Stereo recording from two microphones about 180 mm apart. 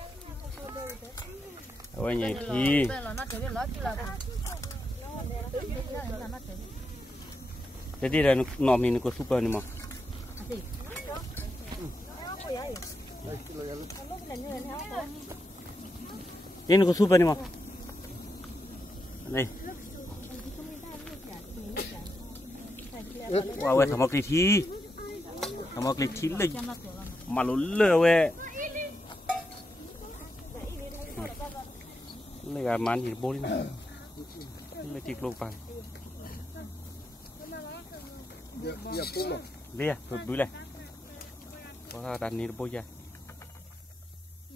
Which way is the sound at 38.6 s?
60° left (ahead or behind).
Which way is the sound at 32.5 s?
5° left (ahead or behind).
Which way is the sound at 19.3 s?
15° left (ahead or behind).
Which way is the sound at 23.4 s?
15° left (ahead or behind).